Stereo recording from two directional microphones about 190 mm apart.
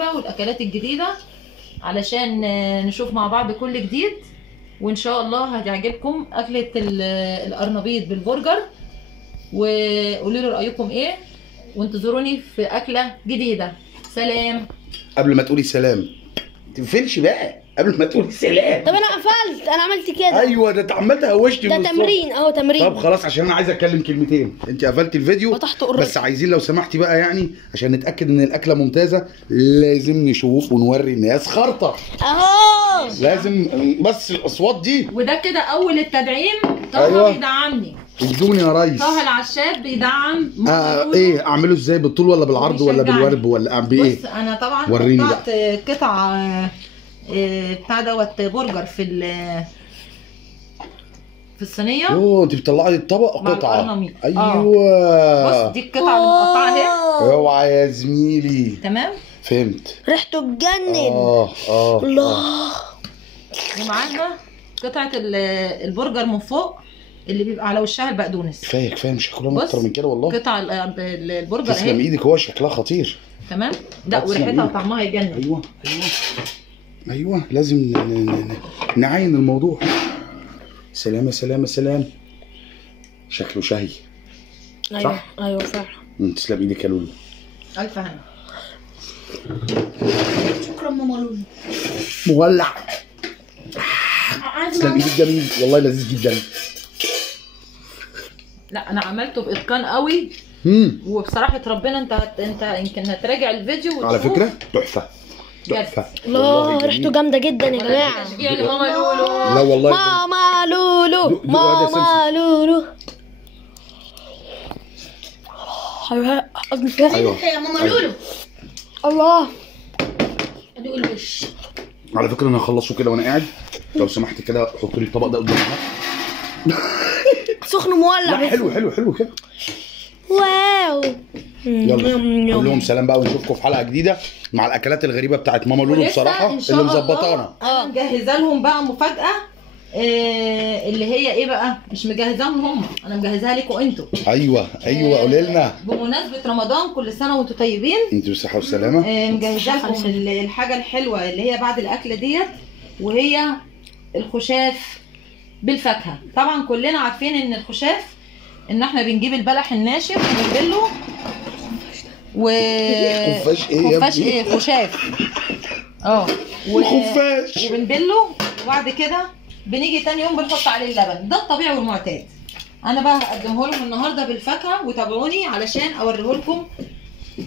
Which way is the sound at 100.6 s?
20° left (ahead or behind).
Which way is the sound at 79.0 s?
20° left (ahead or behind).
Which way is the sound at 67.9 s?
10° right (ahead or behind).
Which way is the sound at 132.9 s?
40° left (ahead or behind).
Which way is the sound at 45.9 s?
15° left (ahead or behind).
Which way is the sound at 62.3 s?
20° left (ahead or behind).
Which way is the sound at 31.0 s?
35° left (ahead or behind).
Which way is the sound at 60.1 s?
20° left (ahead or behind).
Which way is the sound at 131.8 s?
30° left (ahead or behind).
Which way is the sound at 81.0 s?
15° left (ahead or behind).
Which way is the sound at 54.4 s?
35° left (ahead or behind).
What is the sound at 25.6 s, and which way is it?
Speech, 25° left (ahead or behind).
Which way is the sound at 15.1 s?
50° left (ahead or behind).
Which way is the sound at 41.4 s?
15° left (ahead or behind).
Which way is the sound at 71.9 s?
35° left (ahead or behind).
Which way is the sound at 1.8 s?
15° left (ahead or behind).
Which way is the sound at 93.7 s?
10° left (ahead or behind).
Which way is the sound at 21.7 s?
20° left (ahead or behind).